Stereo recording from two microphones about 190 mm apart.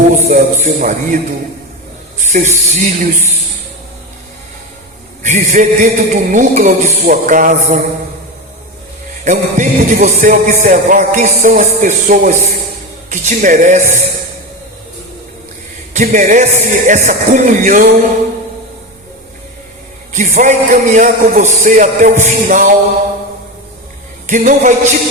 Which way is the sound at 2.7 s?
40° right (ahead or behind).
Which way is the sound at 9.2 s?
40° right (ahead or behind).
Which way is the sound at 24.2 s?
40° right (ahead or behind).